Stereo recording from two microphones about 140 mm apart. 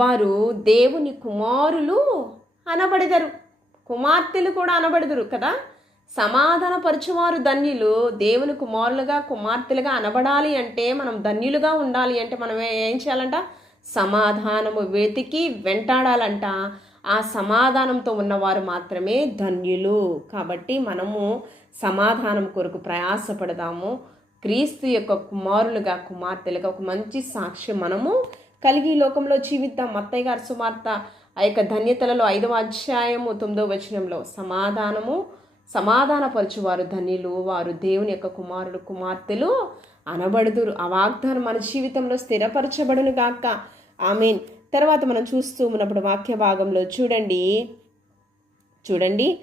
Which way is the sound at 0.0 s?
Centre (ahead or behind).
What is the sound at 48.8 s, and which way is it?
Speech, 25° right (ahead or behind).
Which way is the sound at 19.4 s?
20° right (ahead or behind).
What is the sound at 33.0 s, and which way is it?
A woman's voice, centre (ahead or behind).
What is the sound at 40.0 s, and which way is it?
Speech, 15° right (ahead or behind).